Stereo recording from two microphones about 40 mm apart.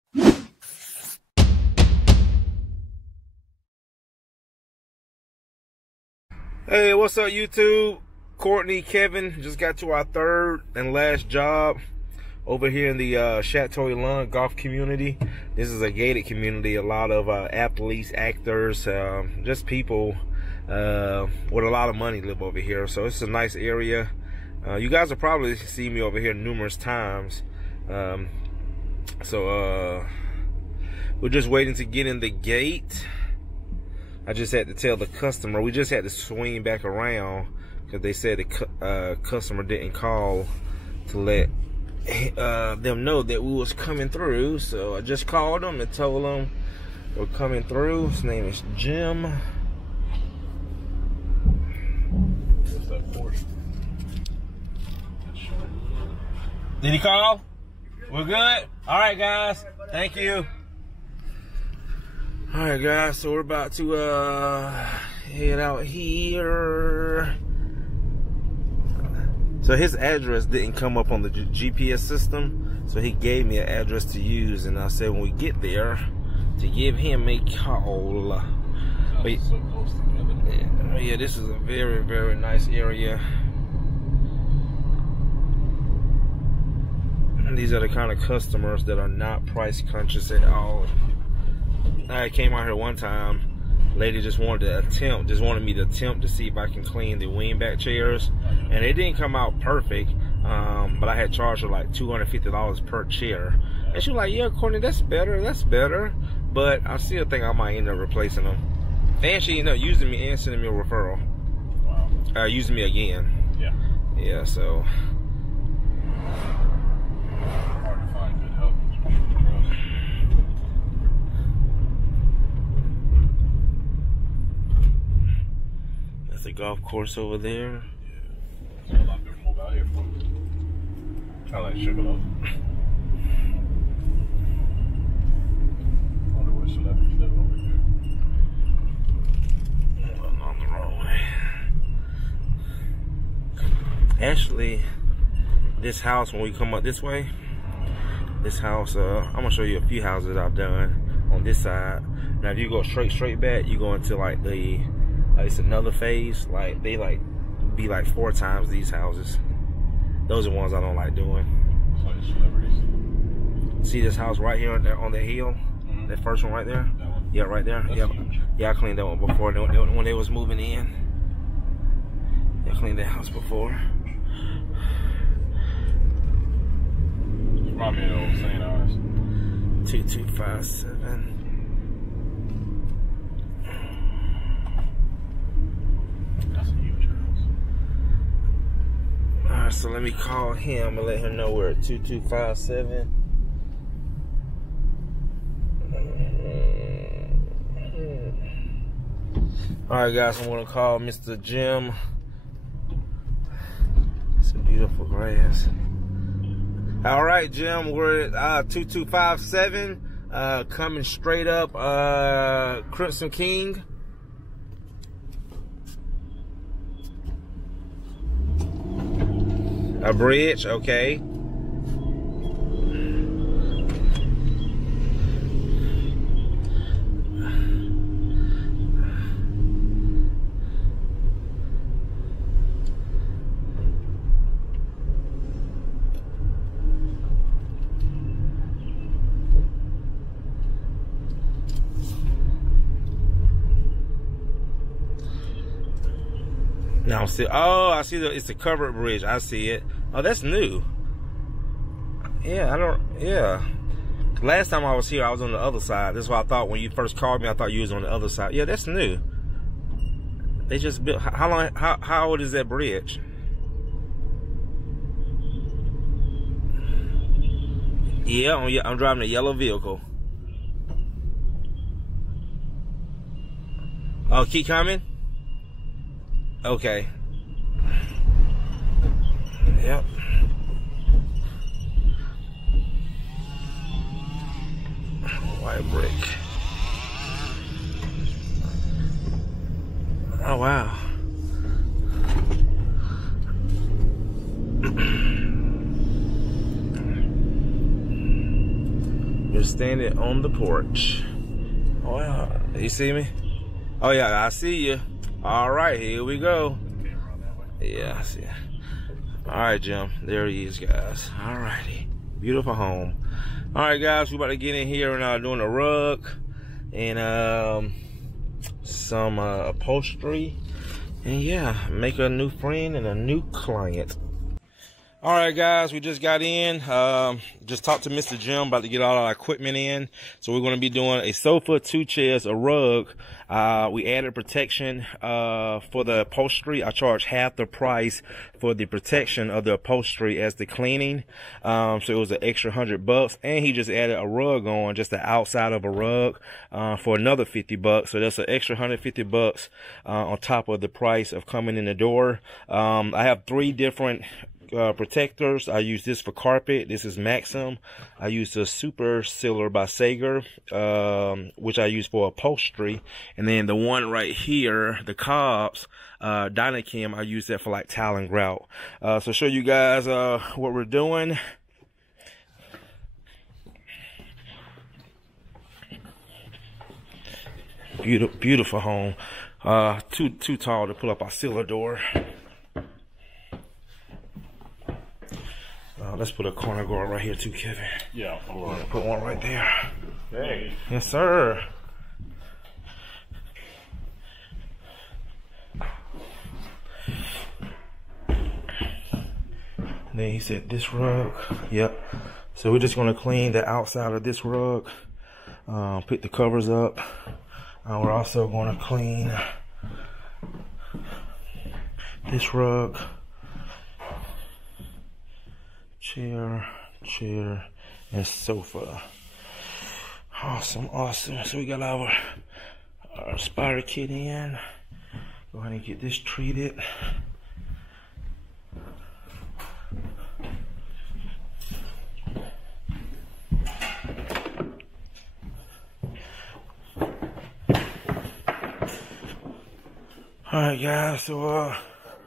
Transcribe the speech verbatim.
Hey, what's up, YouTube? Courtney, Kevin, just got to our third and last job over here in the uh, Chateau-Elan golf community. This is a gated community. A lot of uh, athletes, actors, uh, just people uh, with a lot of money live over here. So it's a nice area. Uh, you guys have probably seen me over here numerous times. Um, so uh, we're just waiting to get in the gate. I just had to tell the customer, we just had to swing back around because they said the cu uh, customer didn't call to let uh, them know that we was coming through. So I just called them and told them we're coming through. His name is Jim. What's that for? Did he call? We're good? All right, guys. Thank you. All right, guys, so we're about to uh, head out here. So his address didn't come up on the G P S system, so he gave me an address to use, and I said when we get there to give him a call. But, so close together. Yeah, yeah, this is a very, very nice area. And these are the kind of customers that are not price conscious at all. I came out here one time, lady just wanted to attempt, just wanted me to attempt to see if I can clean the wingback chairs, and it didn't come out perfect, um, but I had charged her like two hundred fifty dollars per chair, and she was like, yeah, Courtney, that's better, that's better, but I still think I might end up replacing them. And she ended up using me and sending me a referral. Wow. Uh, using me again. Yeah. Yeah, so. The golf course over there. Yeah. A lot of people move out here for kind of like Sugarloaf. I wonder where celebrities live over here. Well, on the wrong way. Actually, this house, when we come up this way, this house, uh, I'm gonna show you a few houses I've done on this side. Now, if you go straight, straight back, you go into like the Like it's another phase. Like they like be like four times these houses. Those are the ones I don't like doing. Like celebrities. See this house right here on the, on the hill? Mm-hmm. That first one right there? That one? Yeah, right there. That's yeah, huge. Yeah. I cleaned that one before they, they, when they was moving in. Yeah, I cleaned that house before. It's probably an old Saint Ives. Two two five seven. Alright, so let me call him and let him know we're at two two five seven. Alright, guys, I'm going to call Mister Jim. It's a beautiful grass. Alright, Jim, we're at uh, two two five seven, uh, coming straight up uh, Crimson King. A bridge, okay. Now, see, oh, I see the, it's a covered bridge. I see it. Oh, that's new. Yeah, I don't, yeah. Last time I was here, I was on the other side. That's why I thought when you first called me, I thought you was on the other side. Yeah, that's new. They just built, how long, how, how old is that bridge? Yeah, I'm, I'm driving a yellow vehicle. Oh, keep coming? Okay. Yep. White brick. Oh, wow. You're standing on the porch. Oh, wow. You see me? Oh, yeah, I see you. All right, here we go. Yeah, I see. All right, Jim. There he is, guys. All righty. Beautiful home. All right, guys. We're about to get in here and uh, doing a rug and um, some uh, upholstery. And, yeah, make a new friend and a new client. All right, guys, we just got in. Um, just talked to Mister Jim, about to get all our equipment in. So we're going to be doing a sofa, two chairs, a rug. Uh, we added protection uh, for the upholstery. I charge half the price for the protection of the upholstery as the cleaning. Um, so it was an extra hundred bucks. And he just added a rug on, just the outside of a rug, uh, for another fifty bucks. So that's an extra one hundred fifty bucks uh, on top of the price of coming in the door. Um, I have three different Uh, protectors. I use this for carpet. This is Maxim. I use the Super Sealer by Sager, um, which I use for upholstery. And then the one right here, the Cobbs, uh, Dynachem, I use that for like tile and grout. Uh, so show you guys uh, what we're doing. Beautiful, beautiful home. Uh, too too tall to pull up our sealer door. Uh, let's put a corner guard right here too, Kevin. Yeah, all right. Put one right there. Hey. Yes, sir. And then he said this rug. Yep. So we're just gonna clean the outside of this rug. Uh, pick the covers up. Uh, we're also gonna clean this rug. Chair, chair, and sofa. Awesome, awesome. So we got our, our spider kit in. Go ahead and get this treated. All right, guys. So uh.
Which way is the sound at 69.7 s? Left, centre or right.
Left.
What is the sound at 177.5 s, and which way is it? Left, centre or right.
Vehicle, centre.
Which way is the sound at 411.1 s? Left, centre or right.
Left.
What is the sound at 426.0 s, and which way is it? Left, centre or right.
Speech, left.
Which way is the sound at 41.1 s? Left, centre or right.
Left.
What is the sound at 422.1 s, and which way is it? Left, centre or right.
Gasp, left.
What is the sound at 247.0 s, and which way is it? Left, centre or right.
Speech, left.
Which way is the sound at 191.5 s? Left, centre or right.
Left.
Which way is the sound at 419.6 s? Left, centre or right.
Left.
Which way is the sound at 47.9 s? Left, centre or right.
Left.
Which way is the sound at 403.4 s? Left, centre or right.
Left.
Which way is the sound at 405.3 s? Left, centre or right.
Left.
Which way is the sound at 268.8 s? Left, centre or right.
Left.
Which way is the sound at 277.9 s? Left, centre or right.
Centre.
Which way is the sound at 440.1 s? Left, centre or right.
Left.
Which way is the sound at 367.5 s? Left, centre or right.
Centre.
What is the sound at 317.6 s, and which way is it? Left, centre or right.
Speech, left.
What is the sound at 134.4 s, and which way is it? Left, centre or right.
Vehicle, centre.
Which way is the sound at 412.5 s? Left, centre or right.
Left.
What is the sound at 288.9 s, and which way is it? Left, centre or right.
Music, centre.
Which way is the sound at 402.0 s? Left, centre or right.
Left.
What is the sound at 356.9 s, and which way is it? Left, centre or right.
Speech, left.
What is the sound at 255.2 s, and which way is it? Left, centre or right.
Speech, left.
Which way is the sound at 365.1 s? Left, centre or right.
Left.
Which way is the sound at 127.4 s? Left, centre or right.
Centre.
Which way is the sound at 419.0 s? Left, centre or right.
Left.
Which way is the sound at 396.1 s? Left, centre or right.
Centre.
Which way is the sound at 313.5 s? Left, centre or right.
Left.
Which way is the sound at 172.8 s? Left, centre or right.
Left.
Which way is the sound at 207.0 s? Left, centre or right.
Left.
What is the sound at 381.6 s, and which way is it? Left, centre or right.
Speech, left.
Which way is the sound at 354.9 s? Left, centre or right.
Left.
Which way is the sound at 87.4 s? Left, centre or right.
Left.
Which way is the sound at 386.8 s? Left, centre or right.
Centre.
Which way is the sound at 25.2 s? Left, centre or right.
Centre.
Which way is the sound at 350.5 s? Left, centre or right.
Centre.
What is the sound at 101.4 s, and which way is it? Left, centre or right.
Speech, left.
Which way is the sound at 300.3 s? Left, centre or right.
Centre.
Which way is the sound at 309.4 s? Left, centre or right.
Centre.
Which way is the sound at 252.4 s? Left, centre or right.
Left.